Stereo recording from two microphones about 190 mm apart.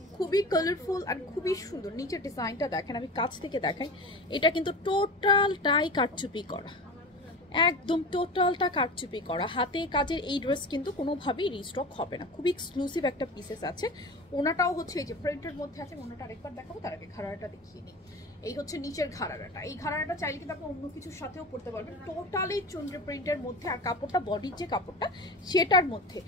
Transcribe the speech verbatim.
খুবই কালারফুল আর খুবই সুন্দর। নিচের ডিজাইনটা দেখেন, আমি কাছ থেকে দেখাই। এটা কিন্তু টোটালটাই কারচুপি করা, একদম টোটালটা কারচুপি করা। হাতে কাজের এই ড্রেস কিন্তু কোনোভাবেই রিস্টক হবে না, খুবই এক্সক্লুসিভ একটা পিসেস আছে। ওনাটাও হচ্ছে এই যে প্রিন্টের মধ্যে আছে। ওনাটা আরেকবার দেখাবো, তার আগে ঘাড়াটা দেখিয়ে নিই। এই হচ্ছে নিচের ঘাড়াটা। এই ঘাড়াটা চাইলে কিন্তু আপনি অন্য কিছুর সাথেও পরতে পারবেন। টোটালি চন্দ্র প্রিন্টের মধ্যে, আর কাপড়টা বডির যে কাপড়টা সেটার মধ্যে।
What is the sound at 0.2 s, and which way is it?
A woman's voice, 20° left (ahead or behind).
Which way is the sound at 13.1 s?
20° left (ahead or behind).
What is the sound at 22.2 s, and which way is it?
A woman's voice, 15° left (ahead or behind).